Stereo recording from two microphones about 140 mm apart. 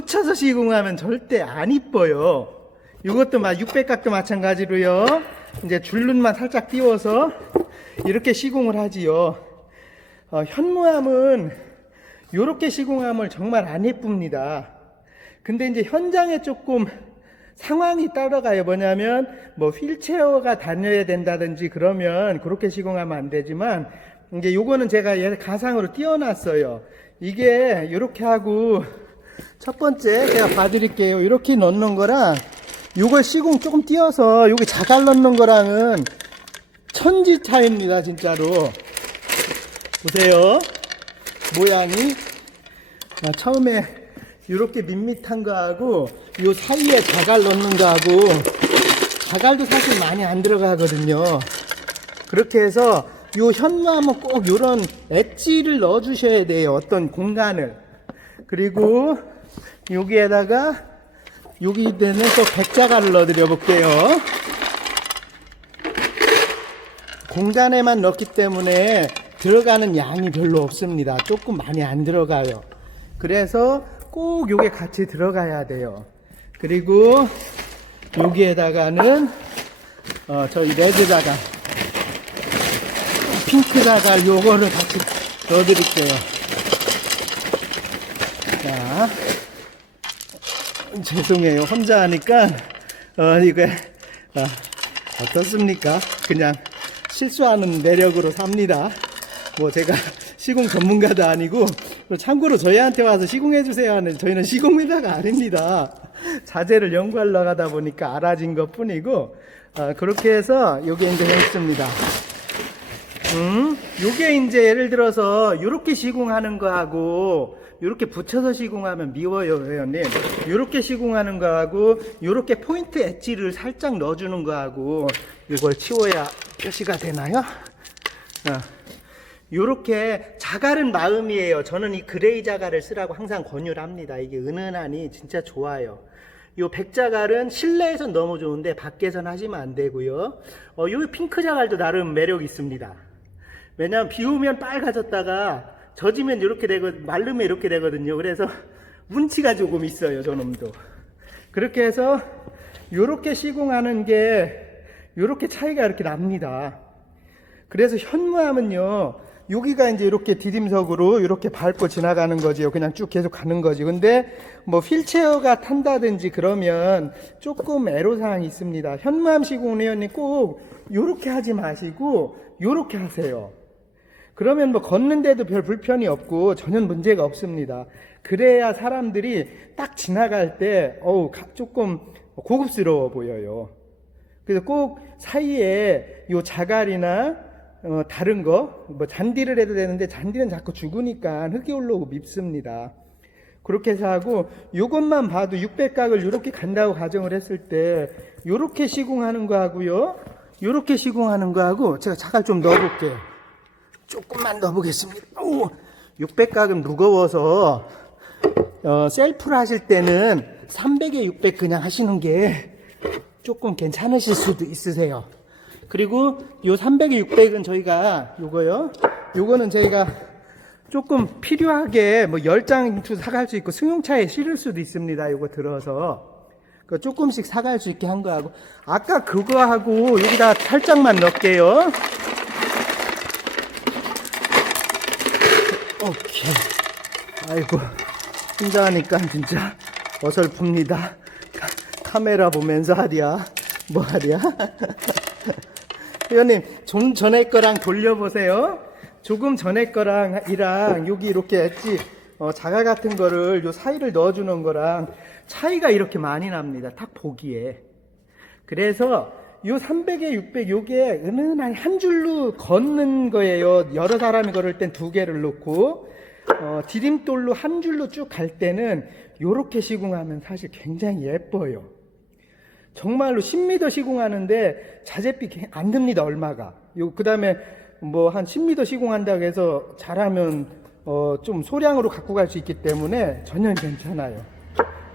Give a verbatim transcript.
붙여서 시공하면 절대 안 이뻐요. 이것도 막 육백 각도 마찬가지로요. 이제 줄눈만 살짝 띄워서 이렇게 시공을 하지요. 어, 현무암은 이렇게 시공하면 정말 안 예쁩니다. 근데 이제 현장에 조금 상황이 따라가요. 뭐냐면 뭐 휠체어가 다녀야 된다든지 그러면 그렇게 시공하면 안 되지만, 이제 요거는 제가 얘 가상으로 띄워놨어요. 이게 이렇게 하고, 첫 번째 제가 봐드릴게요. 이렇게 넣는 거랑 요걸 시공 조금 띄워서 여기 자갈 넣는 거랑은 천지 차이입니다. 진짜로 보세요. 모양이 아, 처음에 이렇게 밋밋한 거하고 요 사이에 자갈 넣는 거하고, 자갈도 사실 많이 안 들어가거든요. 그렇게 해서 요 현무암은 꼭 요런 엣지를 넣어 주셔야 돼요. 어떤 공간을. 그리고 여기에다가 여기 되는 또 백자갈을 넣어 드려 볼게요. 공간에만 넣기 때문에 들어가는 양이 별로 없습니다. 조금 많이 안 들어가요. 그래서 꼭 요게 같이 들어가야 돼요. 그리고 여기에다가는 어, 저희 레드 자갈, 핑크 자갈 요거를 같이 넣어 드릴게요. 자, 죄송해요. 혼자 하니까 어, 이게 어, 어떻습니까? 그냥 실수하는 매력으로 삽니다. 뭐 제가 시공 전문가도 아니고, 참고로 저희한테 와서 시공해 주세요 하는, 저희는 시공회사가 아닙니다. 자재를 연구하러 가다 보니까 알아진 것 뿐이고, 어, 그렇게 해서 요게 이제 했습니다. 음, 요게 이제 예를 들어서 요렇게 시공하는 거하고 요렇게 붙여서 시공하면 미워요, 회원님. 요렇게 시공하는 거하고 요렇게 포인트 엣지를 살짝 넣어주는 거하고, 이걸 치워야 표시가 되나요? 어. 요렇게 자갈은 마음이에요. 저는 이 그레이 자갈을 쓰라고 항상 권유를 합니다. 이게 은은하니 진짜 좋아요. 요 백자갈은 실내에선 너무 좋은데 밖에선 하시면 안 되고요. 어, 요 핑크 자갈도 나름 매력이 있습니다. 왜냐면 비 오면 빨가졌다가 젖으면 이렇게 되고 마르면 이렇게 되거든요. 그래서 운치가 조금 있어요, 저놈도. 그렇게 해서 요렇게 시공하는 게 요렇게 차이가 이렇게 납니다. 그래서 현무암은요, 여기가 이제 이렇게 디딤석으로 이렇게 밟고 지나가는 거지요. 그냥 쭉 계속 가는 거지. 근데 뭐 휠체어가 탄다든지 그러면 조금 애로사항이 있습니다. 현무암 시공 회원님 꼭 요렇게 하지 마시고 요렇게 하세요. 그러면 뭐 걷는데도 별 불편이 없고 전혀 문제가 없습니다. 그래야 사람들이 딱 지나갈 때 어우 조금 고급스러워 보여요. 그래서 꼭 사이에 요 자갈이나 어, 다른 거, 뭐 잔디를 해도 되는데 잔디는 자꾸 죽으니까 흙이 올라오고 밉습니다. 그렇게 해서 하고, 요것만 봐도 육백 각을 요렇게 간다고 가정을 했을 때 요렇게 시공하는 거 하고요, 요렇게 시공하는 거 하고, 제가 자갈 좀 넣어 볼게요. 조금만 넣어 보겠습니다. 오, 육백 각은 무거워서 어, 셀프를 하실 때는 삼백에 육백 그냥 하시는 게 조금 괜찮으실 수도 있으세요. 그리고 요 삼백에 육백은 저희가 요거요. 요거는 저희가 조금 필요하게 뭐 열 장 사갈 수 있고 승용차에 실을 수도 있습니다. 요거 들어서. 그 조금씩 사갈 수 있게 한 거하고, 아까 그거하고 여기다 살짝만 넣을게요. 오케이. 아이고, 혼자 하니까 진짜 어설픕니다. 카메라 보면서 하랴, 뭐 하랴. 회원님, 좀 전에 거랑 돌려보세요. 조금 전에 거랑 이랑 여기 이렇게 엣지 어, 자갈 같은 거를 요 사이를 넣어주는 거랑 차이가 이렇게 많이 납니다. 딱 보기에. 그래서 요 삼백에 육백 요게 은은한 한 줄로 걷는 거예요. 여러 사람이 걸을 땐 두 개를 놓고 어, 디딤돌로 한 줄로 쭉 갈 때는 요렇게 시공하면 사실 굉장히 예뻐요. 정말로 십 미터 시공하는데 자재비 안 듭니다. 얼마가. 요 그다음에 뭐 한 십 미터 시공한다고 해서 잘하면 어 좀 소량으로 갖고 갈 수 있기 때문에 전혀 괜찮아요.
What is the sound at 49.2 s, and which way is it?
Speech, 40° right (ahead or behind).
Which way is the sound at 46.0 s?
45° right (ahead or behind).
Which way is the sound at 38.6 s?
90° right.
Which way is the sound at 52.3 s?
15° right (ahead or behind).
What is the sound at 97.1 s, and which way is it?
Speech, 40° right (ahead or behind).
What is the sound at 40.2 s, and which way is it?
Speech, 55° right (ahead or behind).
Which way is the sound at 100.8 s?
60° right (ahead or behind).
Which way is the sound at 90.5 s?
35° right (ahead or behind).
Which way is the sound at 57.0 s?
15° right (ahead or behind).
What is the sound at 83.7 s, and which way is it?
Speech, 40° right (ahead or behind).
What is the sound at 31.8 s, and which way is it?
Speech, 25° right (ahead or behind).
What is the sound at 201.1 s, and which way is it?
Speech, 25° right (ahead or behind).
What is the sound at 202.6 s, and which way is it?
A woman's voice, 35° right (ahead or behind).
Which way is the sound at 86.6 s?
40° right (ahead or behind).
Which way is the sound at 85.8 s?
35° right (ahead or behind).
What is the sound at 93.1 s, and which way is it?
Speech, 90° right.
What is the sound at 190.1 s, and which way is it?
A man's voice, 10° right (ahead or behind).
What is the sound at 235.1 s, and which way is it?
Coin, 90° right.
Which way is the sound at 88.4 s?
80° right.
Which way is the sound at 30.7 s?
40° right (ahead or behind).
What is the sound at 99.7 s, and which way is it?
Speech, 70° right (ahead or behind).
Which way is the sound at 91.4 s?
60° right (ahead or behind).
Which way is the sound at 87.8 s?
60° right (ahead or behind).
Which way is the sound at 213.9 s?
50° right (ahead or behind).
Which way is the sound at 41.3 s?
90° right.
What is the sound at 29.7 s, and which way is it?
Speech, 25° right (ahead or behind).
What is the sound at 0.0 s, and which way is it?
A woman's voice, 5° right (ahead or behind).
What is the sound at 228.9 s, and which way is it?
Speech, 20° right (ahead or behind).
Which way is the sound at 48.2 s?
55° right (ahead or behind).